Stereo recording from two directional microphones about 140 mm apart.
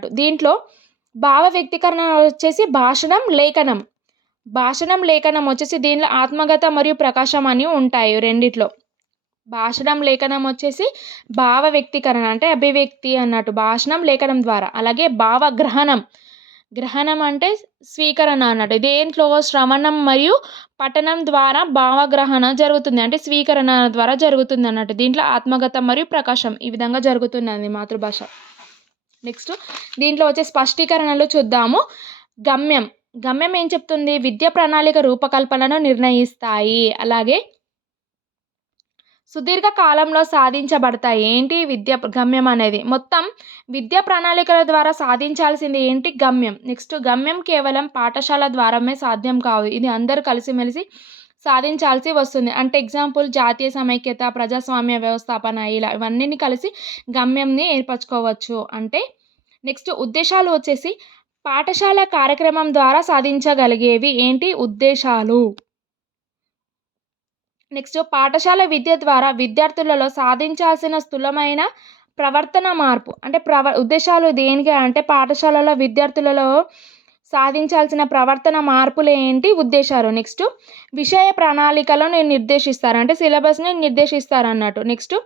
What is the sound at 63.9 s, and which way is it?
Speech, 25° right (ahead or behind).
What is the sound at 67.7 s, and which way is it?
Speech, 25° right (ahead or behind).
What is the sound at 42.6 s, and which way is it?
A woman's voice, 20° right (ahead or behind).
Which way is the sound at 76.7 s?
5° right (ahead or behind).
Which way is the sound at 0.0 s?
25° right (ahead or behind).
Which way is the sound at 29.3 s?
15° right (ahead or behind).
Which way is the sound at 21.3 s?
30° right (ahead or behind).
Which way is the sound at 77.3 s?
20° right (ahead or behind).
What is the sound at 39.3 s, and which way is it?
A woman's voice, 25° right (ahead or behind).